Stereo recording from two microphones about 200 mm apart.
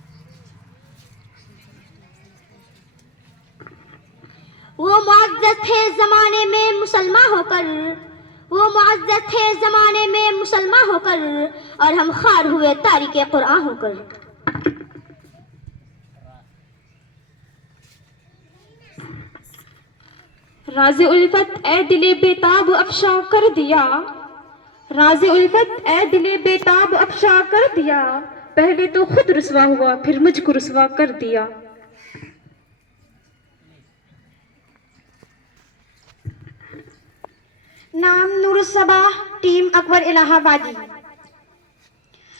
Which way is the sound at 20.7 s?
25° left (ahead or behind).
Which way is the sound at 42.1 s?
35° left (ahead or behind).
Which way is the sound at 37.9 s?
35° left (ahead or behind).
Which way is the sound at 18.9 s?
30° left (ahead or behind).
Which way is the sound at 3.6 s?
25° left (ahead or behind).